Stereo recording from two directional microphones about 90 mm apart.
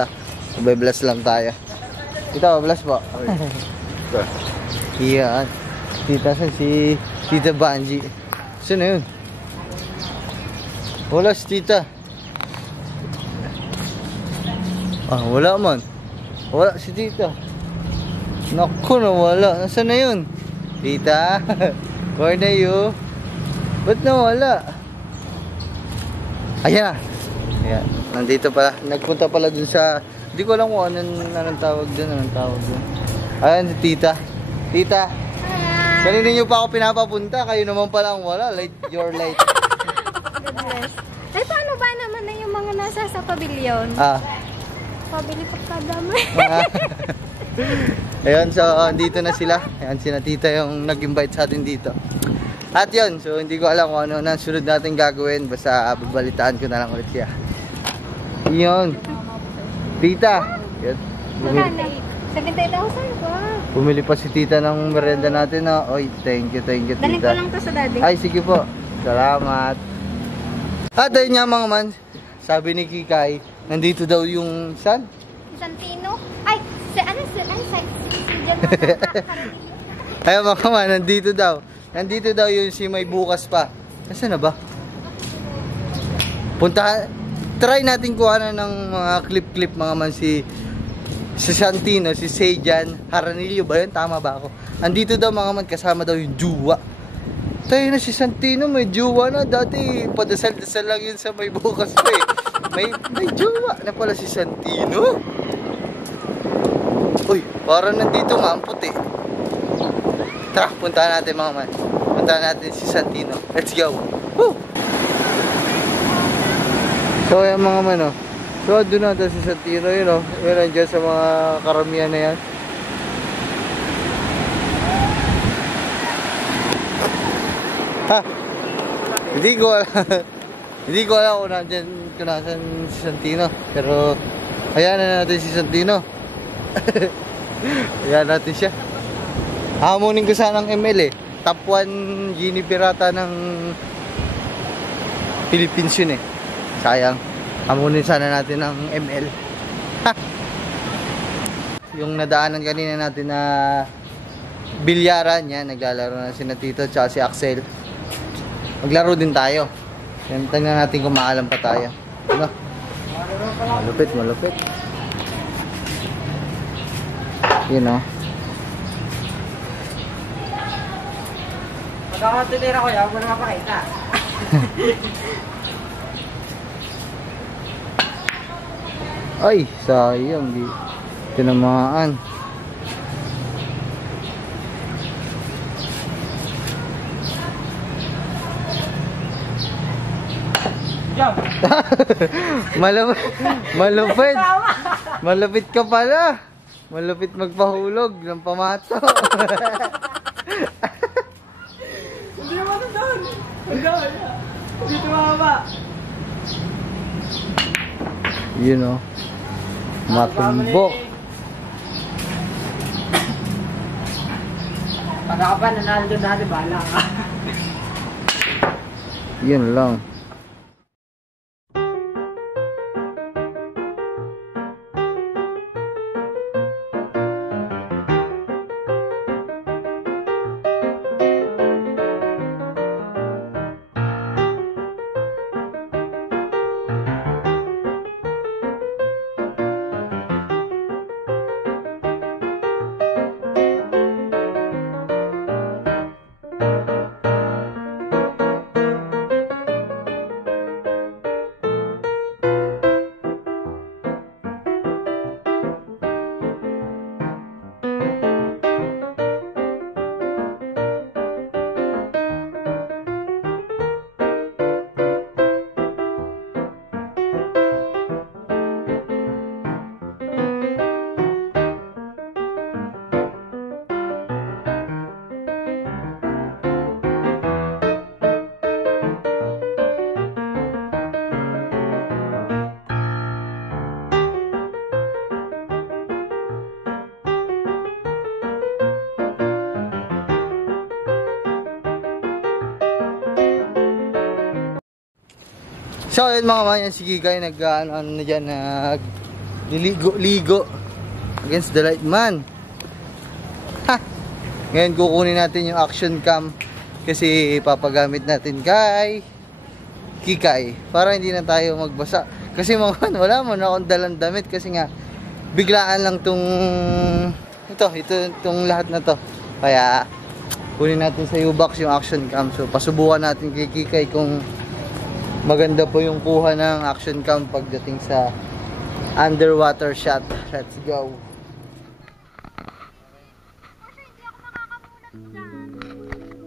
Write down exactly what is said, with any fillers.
Mabe-bless lang tayo. Ito, bless po. Iyan. Tita sa si Tita Banji. Sino yun? Wala si Tita. Ah, wala man. Wala si Tita. Naku na wala. Nasaan na yun? Tita? Where na you? Ba't na wala? Ayan na. Ayan. Nandito pala. Nagpunta pala dun sa... Hindi ko alam kung anong, anong tawag dun. Anong tawag dun. Ayan si Tita. Tita. Kanina nyo pa ako pinapapunta. Kayo naman palang wala. Late, you're late. Goodness. Eh, paano ba naman na yung mga nasa sa pavilion? Ah. Pabili pa kadami. Ayun, so dito na sila. Ayan, sina Tita yung nag-invite sa atin dito. At yun, so hindi ko alam kung ano na sunod natin gagawin. Basta babalitaan ko na lang ulit siya. Yun. Tita. Yun. seventy thousand ko. Bumili pa si Tita ng merienda natin. No? Oy, thank you, thank you, Tita. Daling ko lang to sa daddy. Ay, sige po. Salamat. At ayun nga mga man, sabi ni Kikay, nandito daw yung san? Santino? Ay, si ano si ano si ayun mga man, nandito daw. Nandito daw yung si may bukas pa. Nasaan na ba? Punta, try natin kuhanan ng mga clip-clip mga man si si Santino, si Sejan Jaramillo ba yun? Tama ba ako? Nandito daw mga man, kasama daw yung juwa. Tayo na si Santino, may juwa na. Dati padasal-dasal lang yun sa may bukas pa eh. May, may juwa na pala si Santino. Uy, parang nandito mampot eh. Tara, puntahan natin mga man. Puntahan natin si Santino. Let's go. Woo! So yan mga man oh. So doon natin si Santino yun oh. Yun nandiyan sa mga karamihan na yan. Ha? Hindi ko alam. Hindi ko alam kung nandyan kung nasan si Santino. Pero ayan na natin si Santino. Ayan natin siya. Hamunin ko sana ng M L eh. Top one Gini Pirata ng Philippines yun eh. Sayang. Hamunin sana natin ng M L. Ha! Yung nadaanan kanina natin na bilyaran yan. Naglalaro na si Tito at si Axel. Maglaro din tayo. Tingnan natin kung maalam pa tayo. Ano? Malupit, malupit. Yun o. Magkakatinira ko yan, huwag mo na mapakita. Ay, sayang, di tinamaan. Malupit, malupit, malupit ka pala. Malupit magpahulog ng pamato. Hindi mo na doon. Hindi tumama. Yun o. Matumbok. Pag ako pa nanalo doon dati, bahala ka. Yun lang. So yun mga manyan, si Gigay nag ano, ano na dyan, nag ligo-ligo against the light man. Ha! Ngayon kukunin natin yung action cam kasi papagamit natin kay Kikay para hindi na tayo magbasa. Kasi mga man, wala mo na akong dalang damit kasi nga biglaan lang tong ito, ito, itong lahat na to. Kaya kunin natin sa U-Box yung action cam. So pasubukan natin kay Kikay kung maganda po yung kuha ng action cam pagdating sa underwater shot. Let's go.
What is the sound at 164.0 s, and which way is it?
Speech, 20° left (ahead or behind).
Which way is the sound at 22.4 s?
10° left (ahead or behind).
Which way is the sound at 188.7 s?
20° right (ahead or behind).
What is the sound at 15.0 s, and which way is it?
Speech, 20° left (ahead or behind).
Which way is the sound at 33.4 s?
5° left (ahead or behind).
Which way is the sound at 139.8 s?
5° right (ahead or behind).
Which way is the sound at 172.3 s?
15° right (ahead or behind).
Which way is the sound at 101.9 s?
Centre (ahead or behind).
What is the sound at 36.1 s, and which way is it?
Speech, 15° right (ahead or behind).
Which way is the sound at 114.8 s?
20° left (ahead or behind).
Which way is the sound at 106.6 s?
20° right (ahead or behind).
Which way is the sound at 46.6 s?
20° left (ahead or behind).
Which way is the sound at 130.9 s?
15° left (ahead or behind).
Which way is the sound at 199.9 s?
Centre (ahead or behind).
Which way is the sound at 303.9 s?
5° left (ahead or behind).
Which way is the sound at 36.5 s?
10° left (ahead or behind).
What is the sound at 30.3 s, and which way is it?
Speech, 10° right (ahead or behind).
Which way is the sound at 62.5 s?
15° left (ahead or behind).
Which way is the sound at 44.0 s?
15° right (ahead or behind).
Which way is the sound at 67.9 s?
20° left (ahead or behind).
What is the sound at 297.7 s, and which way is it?
Speech, 5° left (ahead or behind).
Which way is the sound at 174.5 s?
10° left (ahead or behind).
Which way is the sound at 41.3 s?
25° left (ahead or behind).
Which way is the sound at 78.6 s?
10° left (ahead or behind).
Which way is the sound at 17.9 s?
20° right (ahead or behind).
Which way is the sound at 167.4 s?
20° left (ahead or behind).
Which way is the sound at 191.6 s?
20° left (ahead or behind).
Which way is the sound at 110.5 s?
10° left (ahead or behind).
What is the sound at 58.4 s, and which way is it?
Speech, 15° left (ahead or behind).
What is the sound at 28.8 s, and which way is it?
Speech, 20° left (ahead or behind).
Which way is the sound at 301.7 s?
10° left (ahead or behind).